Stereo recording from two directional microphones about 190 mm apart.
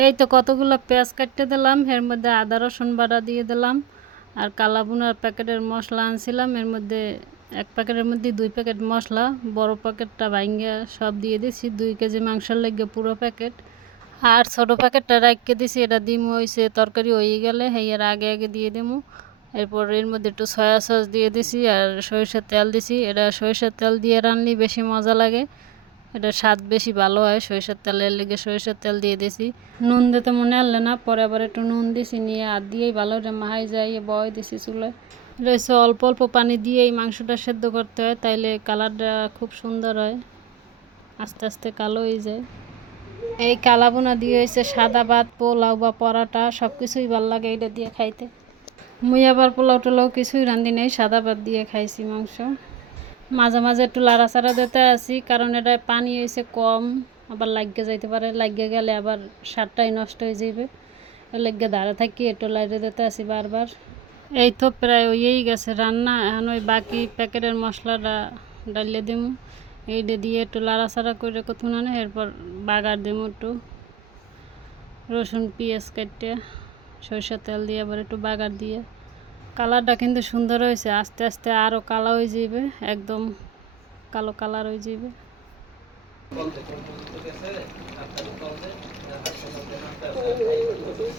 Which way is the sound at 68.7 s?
35° right (ahead or behind).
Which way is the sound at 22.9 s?
50° right (ahead or behind).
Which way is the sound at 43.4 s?
40° right (ahead or behind).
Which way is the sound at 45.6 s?
40° right (ahead or behind).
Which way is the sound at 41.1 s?
40° right (ahead or behind).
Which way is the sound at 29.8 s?
30° right (ahead or behind).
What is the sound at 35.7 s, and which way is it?
Speech, 40° right (ahead or behind).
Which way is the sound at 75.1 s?
30° right (ahead or behind).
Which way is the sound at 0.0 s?
50° right (ahead or behind).